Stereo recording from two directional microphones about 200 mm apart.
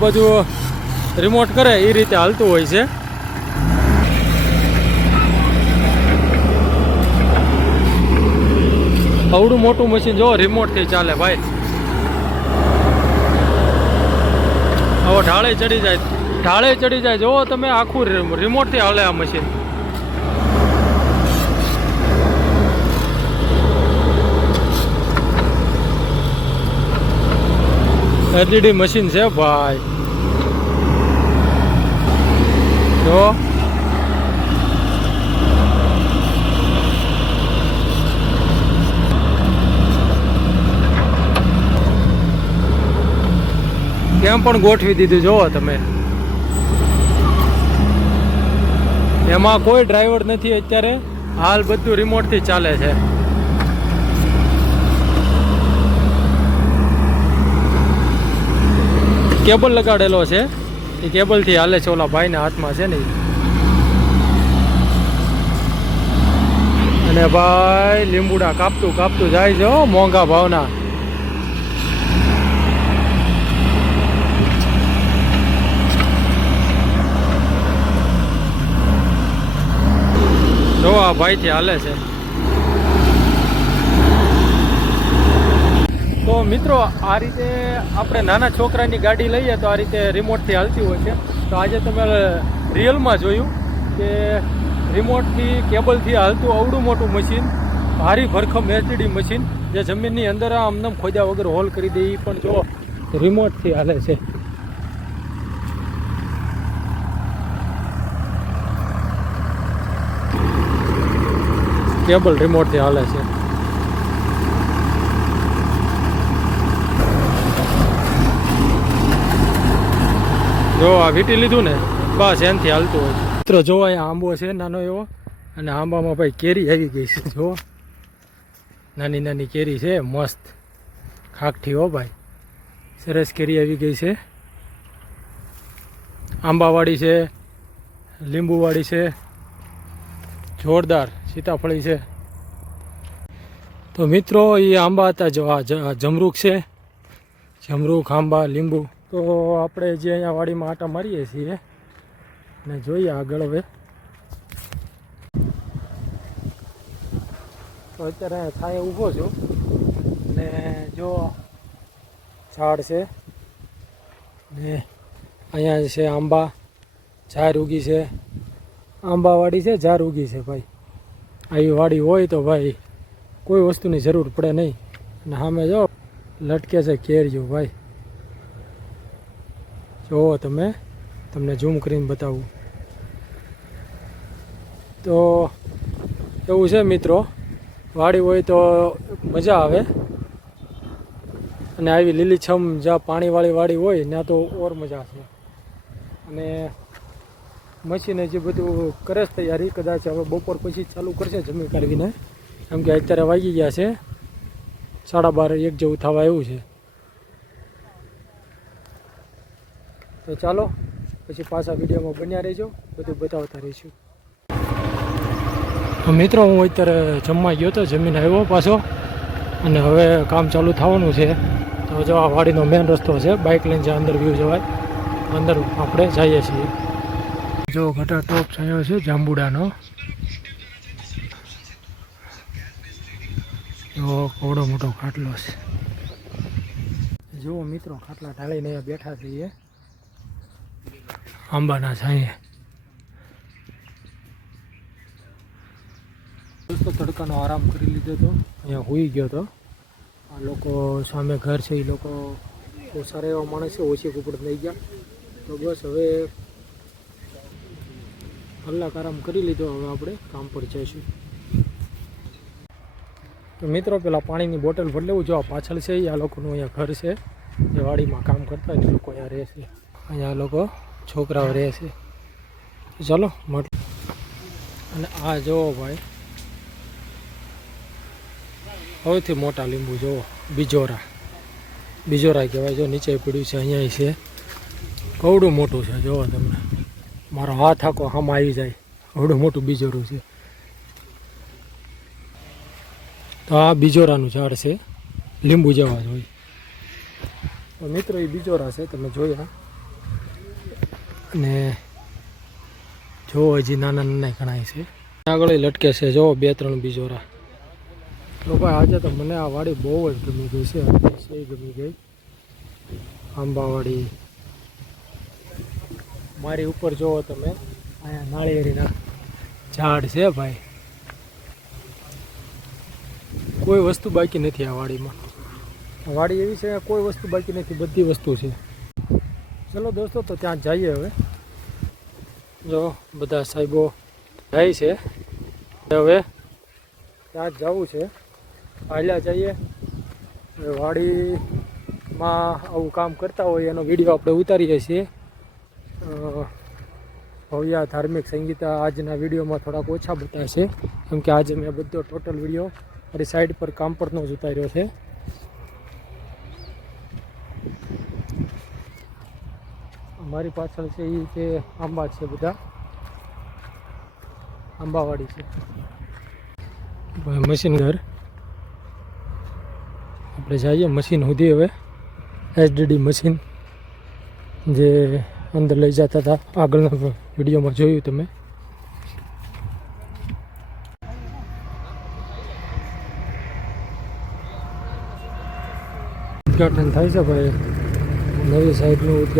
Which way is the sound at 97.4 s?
15° left (ahead or behind).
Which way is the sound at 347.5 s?
15° left (ahead or behind).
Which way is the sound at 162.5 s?
15° left (ahead or behind).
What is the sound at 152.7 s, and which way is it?
Speech, 10° left (ahead or behind).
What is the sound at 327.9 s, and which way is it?
Speech, 45° left (ahead or behind).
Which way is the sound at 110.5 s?
Centre (ahead or behind).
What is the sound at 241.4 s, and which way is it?
Speech, centre (ahead or behind).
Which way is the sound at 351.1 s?
Centre (ahead or behind).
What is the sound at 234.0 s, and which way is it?
Speech, 5° right (ahead or behind).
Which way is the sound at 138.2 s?
Centre (ahead or behind).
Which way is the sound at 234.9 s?
5° left (ahead or behind).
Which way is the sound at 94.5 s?
25° left (ahead or behind).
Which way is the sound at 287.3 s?
5° left (ahead or behind).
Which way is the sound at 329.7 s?
10° left (ahead or behind).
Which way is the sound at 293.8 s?
40° left (ahead or behind).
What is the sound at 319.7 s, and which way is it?
Speech, 5° left (ahead or behind).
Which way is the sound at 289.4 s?
20° left (ahead or behind).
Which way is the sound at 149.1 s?
15° left (ahead or behind).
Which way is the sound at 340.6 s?
10° left (ahead or behind).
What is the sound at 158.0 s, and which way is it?
Speech, 15° left (ahead or behind).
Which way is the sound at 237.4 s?
10° right (ahead or behind).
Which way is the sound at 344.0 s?
5° right (ahead or behind).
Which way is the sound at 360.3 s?
Centre (ahead or behind).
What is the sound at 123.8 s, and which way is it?
Speech, 20° left (ahead or behind).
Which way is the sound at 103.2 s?
40° right (ahead or behind).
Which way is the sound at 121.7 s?
10° right (ahead or behind).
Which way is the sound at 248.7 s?
5° left (ahead or behind).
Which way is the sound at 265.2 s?
Centre (ahead or behind).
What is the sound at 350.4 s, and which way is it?
Speech, 20° left (ahead or behind).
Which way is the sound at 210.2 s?
10° left (ahead or behind).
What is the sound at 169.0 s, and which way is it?
Speech, 10° right (ahead or behind).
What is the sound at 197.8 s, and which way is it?
Speech, 5° left (ahead or behind).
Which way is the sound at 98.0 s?
5° right (ahead or behind).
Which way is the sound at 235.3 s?
15° left (ahead or behind).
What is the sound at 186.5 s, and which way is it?
Speech, centre (ahead or behind).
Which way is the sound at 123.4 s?
40° left (ahead or behind).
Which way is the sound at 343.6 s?
15° left (ahead or behind).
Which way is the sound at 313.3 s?
Centre (ahead or behind).